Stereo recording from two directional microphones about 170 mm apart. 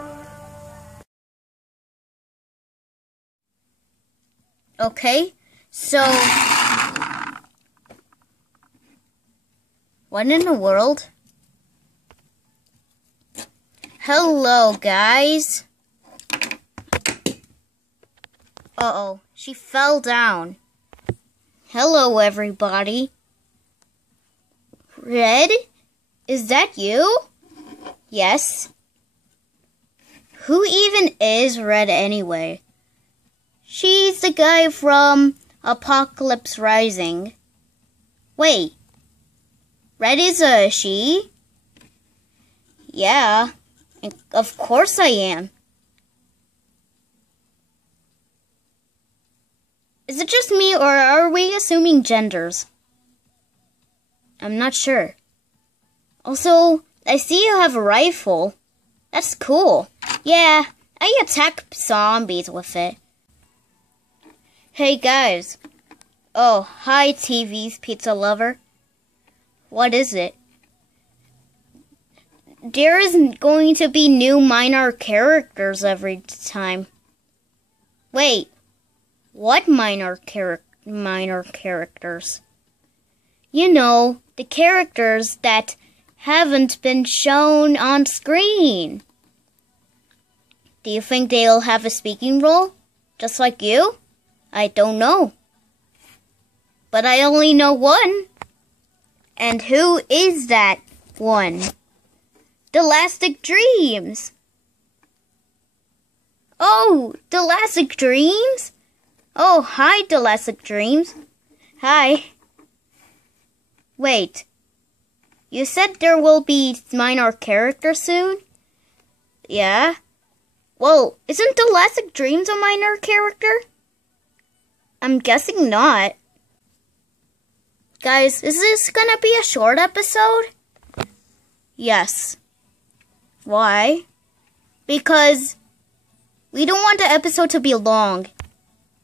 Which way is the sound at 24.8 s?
Centre (ahead or behind).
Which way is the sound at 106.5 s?
Centre (ahead or behind).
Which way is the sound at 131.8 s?
5° left (ahead or behind).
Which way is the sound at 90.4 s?
5° right (ahead or behind).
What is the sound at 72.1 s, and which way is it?
Speech, centre (ahead or behind).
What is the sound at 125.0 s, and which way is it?
A woman's voice, 5° right (ahead or behind).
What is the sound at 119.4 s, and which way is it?
Speech, 5° right (ahead or behind).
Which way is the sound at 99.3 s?
5° left (ahead or behind).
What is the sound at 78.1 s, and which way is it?
Speech, 5° right (ahead or behind).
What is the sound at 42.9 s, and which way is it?
Speech, 5° left (ahead or behind).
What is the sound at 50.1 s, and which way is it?
Speech, centre (ahead or behind).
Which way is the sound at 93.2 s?
5° right (ahead or behind).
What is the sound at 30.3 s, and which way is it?
Child singing, centre (ahead or behind).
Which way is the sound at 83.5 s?
5° right (ahead or behind).